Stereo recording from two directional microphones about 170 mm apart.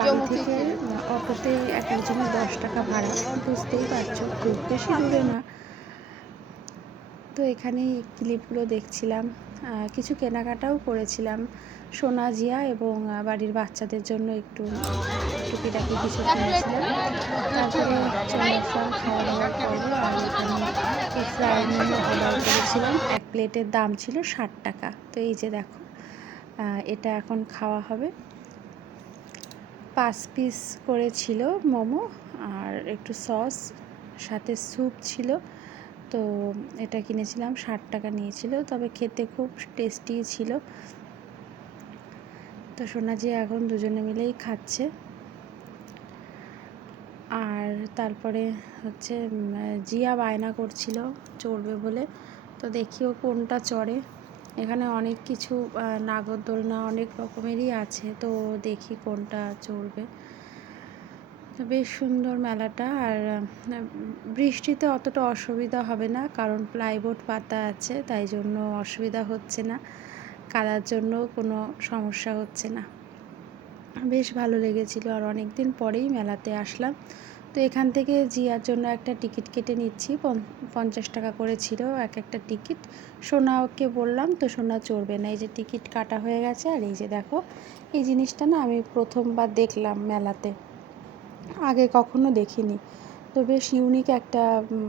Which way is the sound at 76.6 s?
15° right (ahead or behind).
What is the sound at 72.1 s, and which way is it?
A woman's voice, 15° right (ahead or behind).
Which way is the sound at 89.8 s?
10° right (ahead or behind).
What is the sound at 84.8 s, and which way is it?
A woman's voice, 5° right (ahead or behind).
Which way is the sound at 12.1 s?
5° right (ahead or behind).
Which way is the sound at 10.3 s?
10° right (ahead or behind).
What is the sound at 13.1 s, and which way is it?
A woman's voice, 15° right (ahead or behind).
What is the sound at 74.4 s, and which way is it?
Speech, 30° right (ahead or behind).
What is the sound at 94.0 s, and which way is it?
A woman's voice, 5° right (ahead or behind).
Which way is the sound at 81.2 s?
25° right (ahead or behind).